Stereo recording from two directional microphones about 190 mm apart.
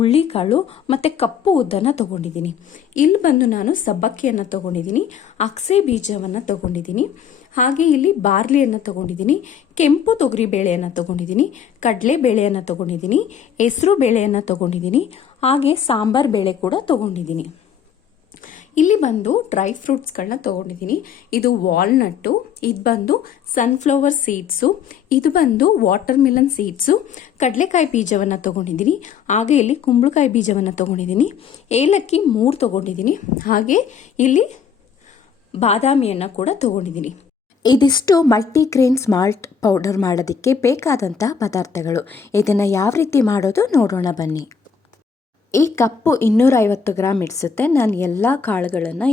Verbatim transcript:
ಹುಳ್ಳಿಕಾಳು ಮತ್ತು ಕಪ್ಪು ಉದ್ದನ್ನು ತೊಗೊಂಡಿದ್ದೀನಿ. ಇಲ್ಲಿ ಬಂದು ನಾನು ಸಬ್ಬಕ್ಕಿಯನ್ನು ತೊಗೊಂಡಿದ್ದೀನಿ, ಅಕ್ಸೆ ಬೀಜವನ್ನು ತೊಗೊಂಡಿದ್ದೀನಿ, ಹಾಗೆ ಇಲ್ಲಿ ಬಾರ್ಲಿಯನ್ನು ತೊಗೊಂಡಿದ್ದೀನಿ, ಕೆಂಪು ತೊಗರಿ ಬೇಳೆಯನ್ನು ತೊಗೊಂಡಿದ್ದೀನಿ, ಕಡಲೆ ಬೇಳೆಯನ್ನು ತೊಗೊಂಡಿದ್ದೀನಿ, ಹೆಸರು ಬೇಳೆಯನ್ನು ತೊಗೊಂಡಿದ್ದೀನಿ, ಹಾಗೆ ಸಾಂಬಾರ್ ಬೇಳೆ ಕೂಡ ತೊಗೊಂಡಿದ್ದೀನಿ. ಇಲ್ಲಿ ಬಂದು ಡ್ರೈ ಫ್ರೂಟ್ಸ್ಗಳನ್ನ ತೊಗೊಂಡಿದ್ದೀನಿ. ಇದು ವಾಲ್ನಟ್ಟು, ಇದು ಬಂದು ಸನ್ಫ್ಲವರ್ ಸೀಡ್ಸು, ಇದು ಬಂದು ವಾಟರ್ ಮಿಲನ್ ಸೀಡ್ಸು, ಕಡಲೆಕಾಯಿ ಬೀಜವನ್ನು ತೊಗೊಂಡಿದ್ದೀನಿ, ಹಾಗೆ ಇಲ್ಲಿ ಕುಂಬಳಕಾಯಿ ಬೀಜವನ್ನು ತೊಗೊಂಡಿದ್ದೀನಿ, ಏಲಕ್ಕಿ ಮೂರು ತೊಗೊಂಡಿದ್ದೀನಿ, ಹಾಗೆ ಇಲ್ಲಿ ಬಾದಾಮಿಯನ್ನು ಕೂಡ ತೊಗೊಂಡಿದ್ದೀನಿ. ಇದಿಷ್ಟು ಮಲ್ಟಿಗ್ರೇನ್ ಮಾಲ್ಟ್ ಪೌಡರ್ ಮಾಡೋದಕ್ಕೆ ಬೇಕಾದಂಥ ಪದಾರ್ಥಗಳು. ಇದನ್ನು ಯಾವ ರೀತಿ ಮಾಡೋದು ನೋಡೋಣ ಬನ್ನಿ. ಈ ಕಪ್ಪು ಇನ್ನೂರ ಐವತ್ತು ಗ್ರಾಮ್ ಇಡಿಸುತ್ತೆ. ನಾನು ಎಲ್ಲ ಕಾಳುಗಳನ್ನು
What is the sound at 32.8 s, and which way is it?
A woman's voice, 40° left (ahead or behind).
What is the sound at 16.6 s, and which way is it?
Speech, 25° left (ahead or behind).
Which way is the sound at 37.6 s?
20° left (ahead or behind).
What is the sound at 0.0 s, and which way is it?
A woman's voice, 30° left (ahead or behind).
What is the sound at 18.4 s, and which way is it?
A woman's voice, 40° left (ahead or behind).